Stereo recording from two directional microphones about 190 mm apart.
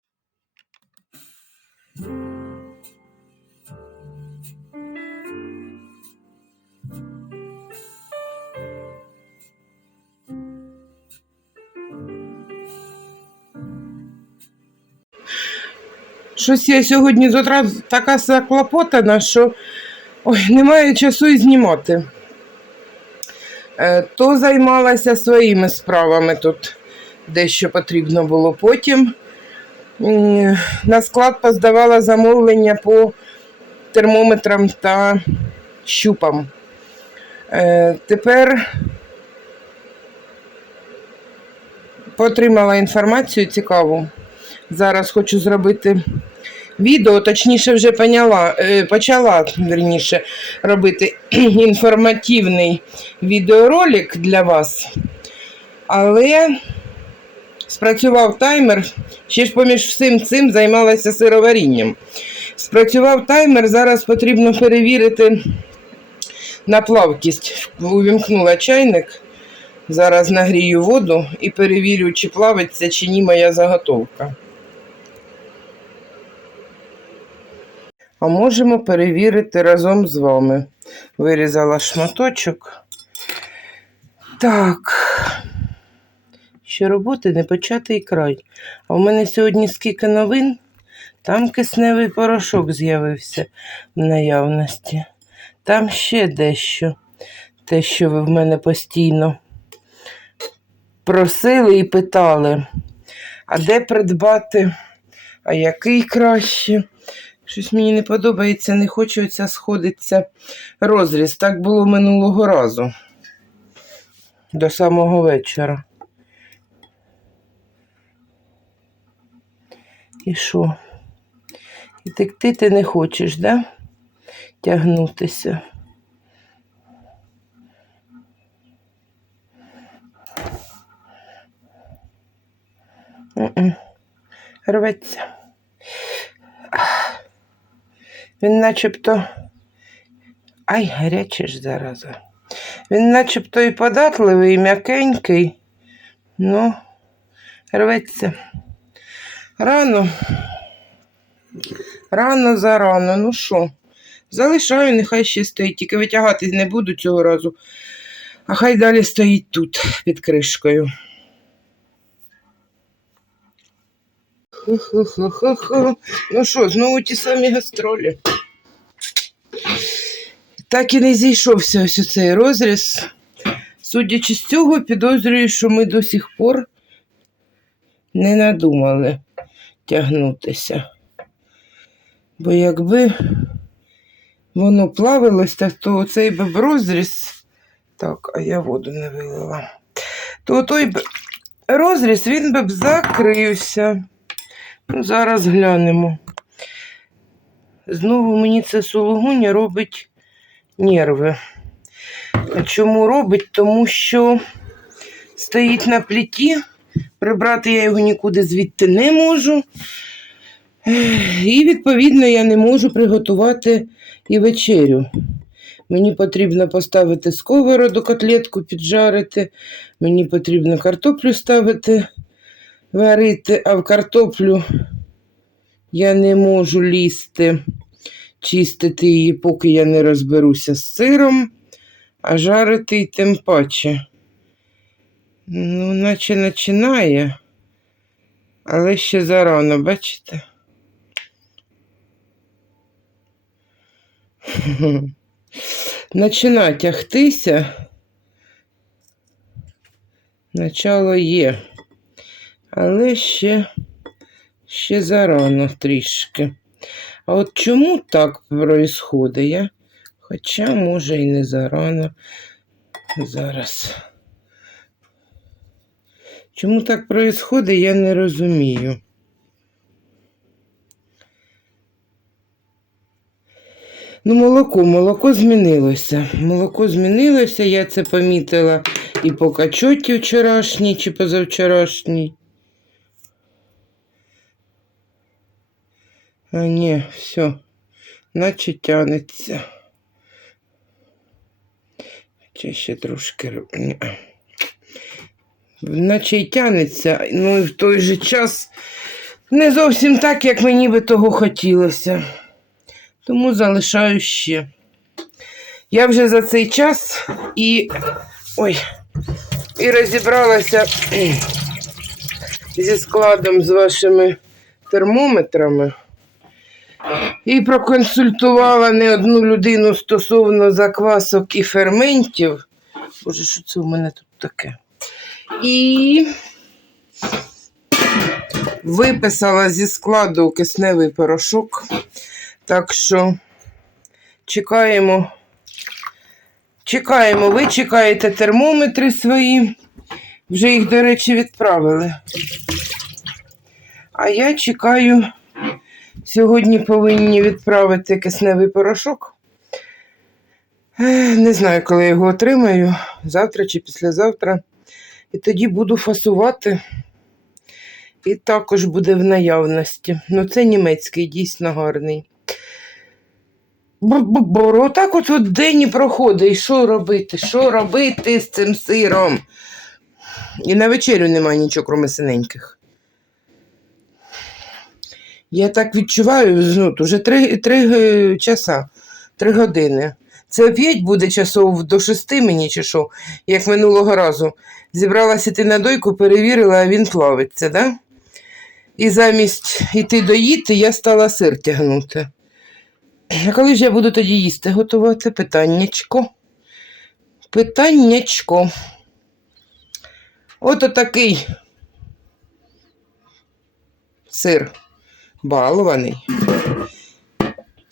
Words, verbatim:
Щось я сьогодні з утра така заклопотана, що ой, немає часу і знімати. Е, то займалася своїми справами, тут дещо потрібно було. Потім е, на склад поздавала замовлення по термометрам та щупам. Е, тепер отримала інформацію цікаву. Зараз хочу зробити відео, точніше вже поняла, почала вірніше, робити інформативний відеоролик для вас. Але спрацював таймер, ще ж поміж всім цим займалася сироварінням. Спрацював таймер, зараз потрібно перевірити на плавкість. Увімкнула чайник, зараз нагрію воду і перевірю, чи плавиться, чи ні моя заготовка. А можемо перевірити разом з вами. Вирізала шматочок. Так. Ще роботи не початий край. А в мене сьогодні скільки новин. Там кисневий порошок з'явився в наявності. Там ще дещо. Те, що ви в мене постійно просили і питали. А де придбати? А який краще? Щось мені не подобається, не хочу оця сходиться розріз. Так було минулого разу. До самого вечора. І що? І текти ти не хочеш, да? Тягнутися. М-м. Рветься. Він начебто, ай, гарячий ж зараза. Він начебто і податливий, і м'якенький, ну, рветься. Рано, рано зарано, ну що, залишаю, нехай ще стоїть, тільки витягати не буду цього разу, а хай далі стоїть тут, під кришкою. Ху-ху-ху-ху-ху. Ну що, знову ті самі гастролі. Так і не зійшовся ось цей розріз. Судячи з цього, підозрюю, що ми до сих пор не надумали тягнутися. Бо якби воно плавилось, так то оцей би розріз... Так, а я воду не вилила. То той розріз, він би б закрився. Ну, зараз глянемо. Знову мені це сулугуня робить нерви. А чому робить? Тому що стоїть на плиті, прибрати я його нікуди звідти не можу. І, відповідно, я не можу приготувати і вечерю. Мені потрібно поставити сковороду, котлетку піджарити, Мені потрібно картоплю ставити, варити, а в картоплю я не можу лізти, чистити її, поки я не розберуся з сиром, а жарити й тим паче. Ну, наче починає, але ще зарано, бачите? Починає тягтися. Начало є, але ще, ще зарано трішки. А от чому так відбувається? Я? Хоча, може, і не зарано. Зараз. Чому так відбувається, я не розумію. Ну, молоко, молоко змінилося. Молоко змінилося, я це помітила і по качоті вчорашній чи позавчорашній. А ні, все, наче тянеться. Чи ще трошки, ні. Наче й тянеться, ну і в той же час не зовсім так, як мені би того хотілося. Тому залишаю ще. Я вже за цей час і, ой, і розібралася зі складом з вашими термометрами. І проконсультувала не одну людину стосовно заквасок і ферментів. Боже, що це у мене тут таке? І виписала зі складу кисневий порошок. Так що чекаємо, чекаємо, ви чекаєте термометри свої. Вже їх, до речі, відправили. А я чекаю, сьогодні повинні відправити кисневий порошок. Не знаю, коли я його отримаю, завтра чи післязавтра. І тоді буду фасувати. І також буде в наявності. Ну, це німецький, дійсно гарний. Бо отак от, от день і проходить. І що робити? Що робити з цим сиром? І на вечерю немає нічого, крім синеньких. Я так відчуваю, ну, вже три, три часа, три години. Це опять буде часов до шести мені чи що, як минулого разу. Зібралася йти на дойку, перевірила, а він плавиться, да? І замість йти доїти, я стала сир тягнути. А коли ж я буду тоді їсти готувати? Питаннячко. Питаннячко. Ото такий сир балований.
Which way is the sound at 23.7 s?
10° right (ahead or behind).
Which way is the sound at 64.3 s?
10° left (ahead or behind).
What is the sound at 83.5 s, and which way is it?
Cutlery, 5° right (ahead or behind).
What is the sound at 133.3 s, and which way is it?
Speech, 10° left (ahead or behind).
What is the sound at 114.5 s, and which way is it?
Speech, centre (ahead or behind).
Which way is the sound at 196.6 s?
5° left (ahead or behind).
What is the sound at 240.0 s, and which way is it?
Speech, 10° left (ahead or behind).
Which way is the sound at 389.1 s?
15° left (ahead or behind).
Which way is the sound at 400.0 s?
15° left (ahead or behind).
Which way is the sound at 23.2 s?
10° right (ahead or behind).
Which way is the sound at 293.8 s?
15° left (ahead or behind).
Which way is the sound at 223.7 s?
50° left (ahead or behind).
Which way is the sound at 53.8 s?
5° left (ahead or behind).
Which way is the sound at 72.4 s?
5° left (ahead or behind).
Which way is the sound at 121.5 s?
10° left (ahead or behind).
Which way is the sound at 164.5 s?
5° left (ahead or behind).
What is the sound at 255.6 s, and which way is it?
Speech, 30° left (ahead or behind).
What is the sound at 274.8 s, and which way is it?
Speech, 15° left (ahead or behind).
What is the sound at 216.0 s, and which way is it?
Speech, 25° left (ahead or behind).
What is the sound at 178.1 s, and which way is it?
Speech, 30° left (ahead or behind).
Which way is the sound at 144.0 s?
5° left (ahead or behind).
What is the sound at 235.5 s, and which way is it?
Speech, 5° left (ahead or behind).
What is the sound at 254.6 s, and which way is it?
Speech, 30° left (ahead or behind).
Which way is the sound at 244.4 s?
5° left (ahead or behind).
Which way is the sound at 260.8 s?
30° left (ahead or behind).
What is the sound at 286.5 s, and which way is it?
Speech, 10° left (ahead or behind).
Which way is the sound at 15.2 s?
5° right (ahead or behind).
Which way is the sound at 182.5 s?
30° left (ahead or behind).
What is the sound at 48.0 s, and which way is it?
Speech, centre (ahead or behind).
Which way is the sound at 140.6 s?
Centre (ahead or behind).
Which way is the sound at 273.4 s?
20° left (ahead or behind).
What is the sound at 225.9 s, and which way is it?
Speech, 20° left (ahead or behind).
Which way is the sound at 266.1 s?
25° left (ahead or behind).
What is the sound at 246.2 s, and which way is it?
Speech, 30° left (ahead or behind).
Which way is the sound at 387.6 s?
15° left (ahead or behind).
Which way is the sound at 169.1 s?
10° left (ahead or behind).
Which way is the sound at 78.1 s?
Centre (ahead or behind).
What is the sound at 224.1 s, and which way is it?
Speech, 25° left (ahead or behind).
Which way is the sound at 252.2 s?
25° left (ahead or behind).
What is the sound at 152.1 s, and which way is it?
Speech, 15° right (ahead or behind).